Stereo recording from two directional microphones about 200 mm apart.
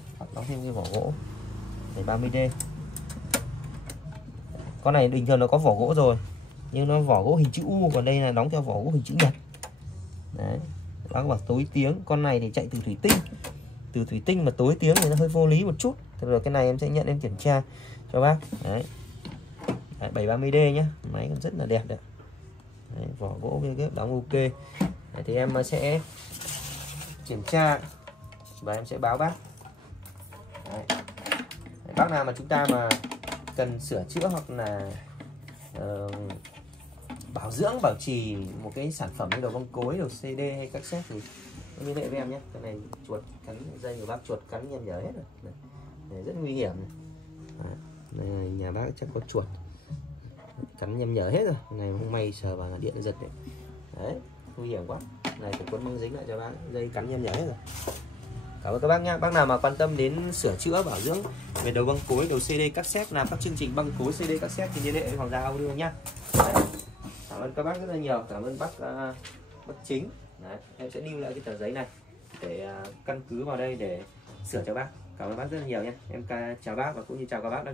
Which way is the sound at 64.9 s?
5° left (ahead or behind).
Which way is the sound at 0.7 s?
25° left (ahead or behind).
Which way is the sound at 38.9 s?
20° left (ahead or behind).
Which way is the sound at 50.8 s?
50° left (ahead or behind).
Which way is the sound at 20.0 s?
35° left (ahead or behind).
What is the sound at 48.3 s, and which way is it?
Speech, 50° left (ahead or behind).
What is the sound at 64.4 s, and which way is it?
Speech, 20° left (ahead or behind).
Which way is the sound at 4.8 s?
35° left (ahead or behind).